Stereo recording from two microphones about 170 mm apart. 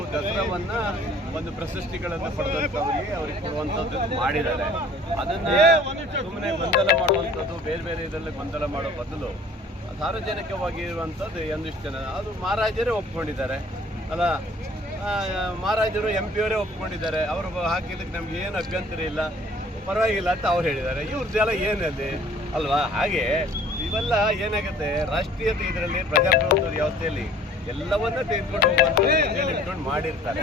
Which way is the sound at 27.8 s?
Centre (ahead or behind).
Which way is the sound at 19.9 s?
Centre (ahead or behind).